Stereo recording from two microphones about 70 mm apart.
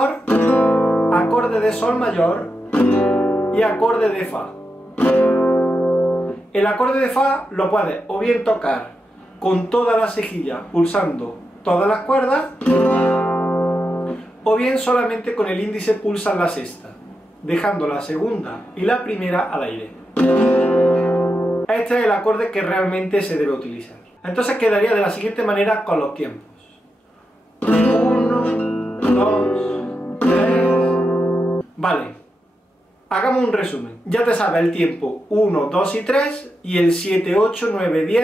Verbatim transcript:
acorde de sol mayor y acorde de fa. El acorde de fa lo puedes o bien tocar con toda la cejilla pulsando todas las cuerdas, o bien solamente con el índice pulsas la sexta, dejando la segunda y la primera al aire. Este es el acorde que realmente se debe utilizar. Entonces quedaría de la siguiente manera con los tiempos. uno, dos, tres... Vale, hagamos un resumen. Ya te sabes el tiempo uno, dos y tres y el siete, ocho, nueve, diez...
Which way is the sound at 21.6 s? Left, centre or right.
Centre.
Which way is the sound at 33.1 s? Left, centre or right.
Centre.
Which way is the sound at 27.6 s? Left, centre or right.
Left.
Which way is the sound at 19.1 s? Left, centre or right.
Centre.